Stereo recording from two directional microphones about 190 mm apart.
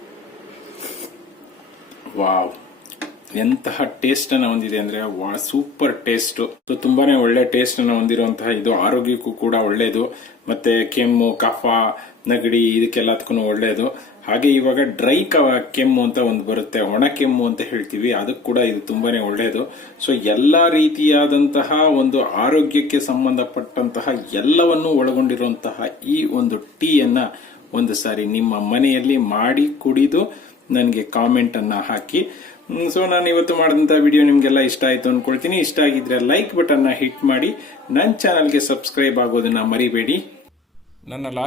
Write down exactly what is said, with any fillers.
Wow, ಎಂತಹ taste ಅನ್ನ ಹೊಂದಿದೆ ಅಂದ್ರೆ ವಾ ಸೂಪರ್ ಟೇಸ್ಟ್. ತುಂಬಾನೇ ಒಳ್ಳೆ ಟೇಸ್ಟ್ ಅನ್ನ ಹೊಂದಿರುವಂತಹ ಇದು ಆರೋಗ್ಯಕ್ಕೂ ಕೂಡ ಒಳ್ಳೇದು, ಮತ್ತೆ ಕೆಮ್ಮು, ಕಫ, ನೆಗಡಿ ಇದಕ್ಕೆಲ್ಲದಕ್ಕೂ ಒಳ್ಳೇದು. ಹಾಗೆ ಇವಾಗ ಡ್ರೈ ಕೆಮ್ಮು ಅಂತ ಒಂದು ಬರುತ್ತೆ, ಒಣ ಕೆಮ್ಮು ಅಂತ ಹೇಳ್ತೀವಿ, ಅದಕ್ಕೆ ಕೂಡ ಇದು ತುಂಬಾನೇ ಒಳ್ಳೇದು. ಸೊ ಎಲ್ಲಾ ರೀತಿಯಾದಂತಹ ಒಂದು ಆರೋಗ್ಯಕ್ಕೆ ಸಂಬಂಧಪಟ್ಟಂತಹ ಎಲ್ಲವನ್ನೂ ಒಳಗೊಂಡಿರುವಂತಹ ಈ ಒಂದು ಟೀಯನ್ನ ಒಂದು ಸಾರಿ ನಿಮ್ಮ ಮನೆಯಲ್ಲಿ ಮಾಡಿ ಕುಡಿದು ನನಗೆ ಕಾಮೆಂಟ್ ಅನ್ನ ಹಾಕಿ. ಸೊ ನಾನು ಇವತ್ತು ಮಾಡಿದಂತ ವಿಡಿಯೋ ನಿಮ್ಗೆಲ್ಲ ಇಷ್ಟ ಆಯ್ತು ಅನ್ಕೊಳ್ತೀನಿ. ಇಷ್ಟ ಆಗಿದ್ರೆ ಲೈಕ್ ಬಟನ್ ನ ಹಿಟ್ ಮಾಡಿ, ನನ್ನ ಚಾನಲ್ಗೆ ಸಬ್ಸ್ಕ್ರೈಬ್ ಆಗೋದನ್ನ ಮರಿಬೇಡಿ. ನನ್ನ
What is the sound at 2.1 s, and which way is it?
Speech, 40° left (ahead or behind).